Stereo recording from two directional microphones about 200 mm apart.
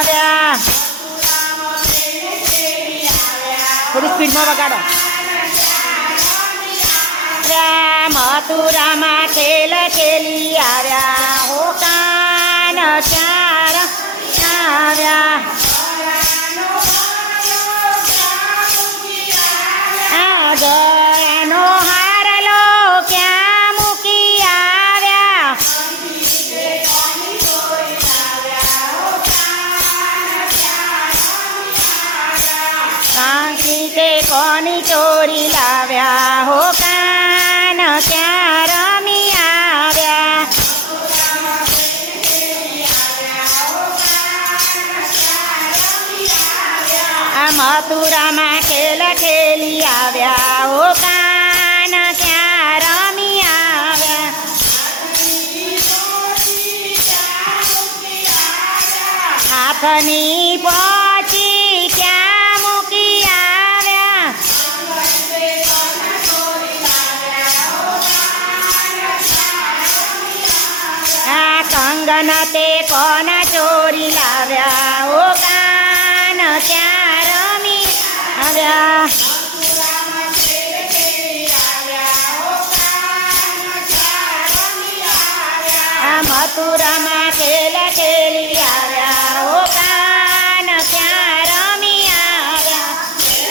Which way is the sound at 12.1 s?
5° right (ahead or behind).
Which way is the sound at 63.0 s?
5° right (ahead or behind).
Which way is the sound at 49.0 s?
5° right (ahead or behind).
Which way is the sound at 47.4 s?
Centre (ahead or behind).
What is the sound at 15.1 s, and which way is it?
Music, centre (ahead or behind).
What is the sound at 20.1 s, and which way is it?
Music, 15° right (ahead or behind).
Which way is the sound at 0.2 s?
5° left (ahead or behind).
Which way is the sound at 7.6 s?
5° right (ahead or behind).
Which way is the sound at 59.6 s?
5° right (ahead or behind).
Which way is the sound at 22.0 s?
5° right (ahead or behind).